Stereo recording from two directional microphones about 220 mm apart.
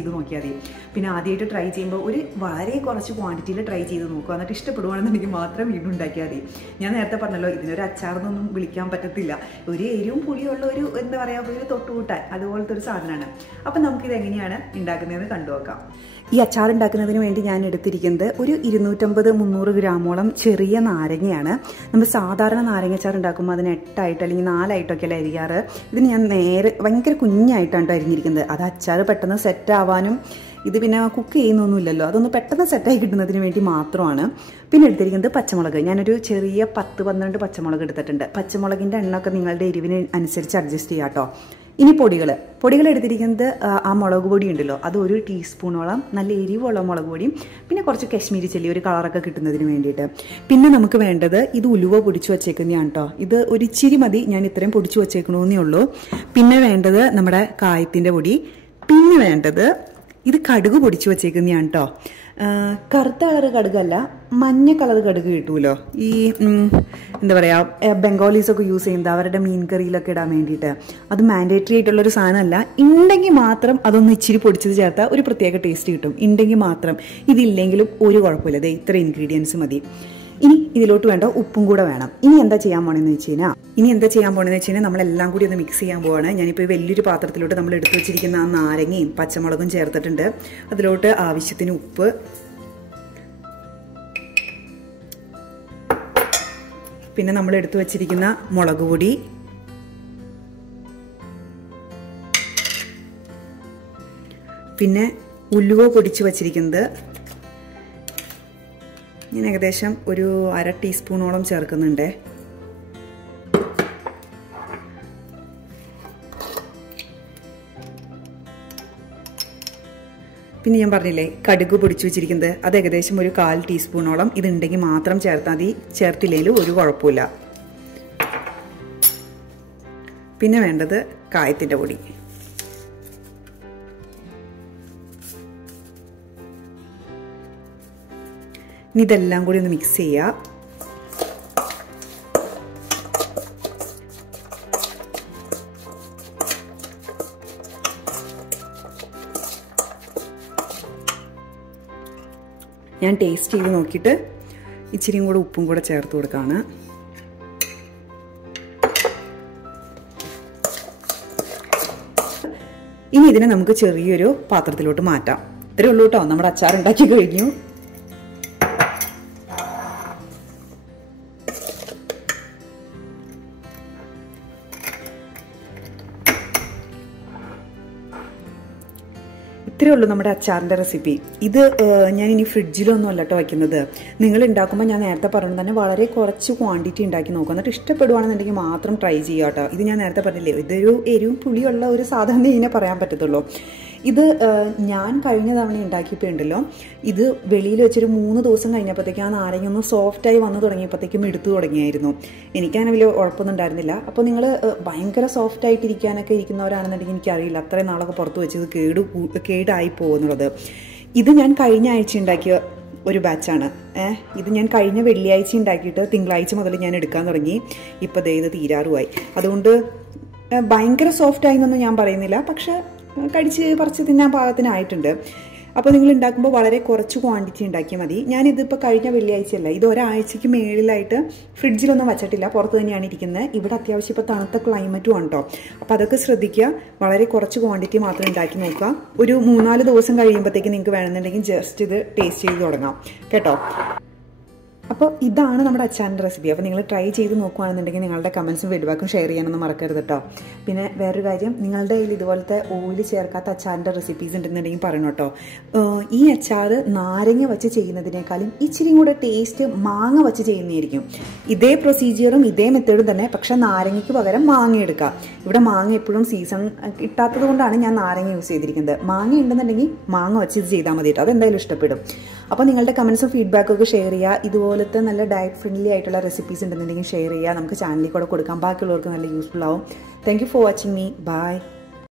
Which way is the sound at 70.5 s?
15° right (ahead or behind).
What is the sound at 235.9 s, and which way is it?
A woman's voice, 30° right (ahead or behind).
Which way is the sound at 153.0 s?
25° right (ahead or behind).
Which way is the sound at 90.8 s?
40° right (ahead or behind).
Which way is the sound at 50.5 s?
35° right (ahead or behind).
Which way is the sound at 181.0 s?
35° right (ahead or behind).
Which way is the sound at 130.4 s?
45° right (ahead or behind).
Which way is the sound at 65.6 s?
45° right (ahead or behind).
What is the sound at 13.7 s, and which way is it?
A woman's voice, 5° left (ahead or behind).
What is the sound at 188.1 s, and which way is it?
A woman's voice, 20° right (ahead or behind).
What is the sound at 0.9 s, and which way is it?
A woman's voice, 5° left (ahead or behind).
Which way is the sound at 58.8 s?
60° right (ahead or behind).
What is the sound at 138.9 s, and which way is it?
Speech, 40° right (ahead or behind).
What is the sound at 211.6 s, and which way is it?
A woman's voice, 30° right (ahead or behind).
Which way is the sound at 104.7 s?
50° right (ahead or behind).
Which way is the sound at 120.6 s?
40° right (ahead or behind).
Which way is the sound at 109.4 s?
50° right (ahead or behind).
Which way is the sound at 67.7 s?
20° right (ahead or behind).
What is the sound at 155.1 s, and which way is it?
Speech, 55° right (ahead or behind).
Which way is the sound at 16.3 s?
15° right (ahead or behind).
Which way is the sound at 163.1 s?
40° right (ahead or behind).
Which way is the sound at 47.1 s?
5° right (ahead or behind).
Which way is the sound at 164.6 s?
35° right (ahead or behind).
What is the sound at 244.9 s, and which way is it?
A woman's voice, 20° right (ahead or behind).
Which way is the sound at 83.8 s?
50° right (ahead or behind).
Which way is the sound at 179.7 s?
5° right (ahead or behind).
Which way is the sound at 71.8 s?
40° right (ahead or behind).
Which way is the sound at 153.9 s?
40° right (ahead or behind).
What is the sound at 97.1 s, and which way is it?
A woman's voice, 55° right (ahead or behind).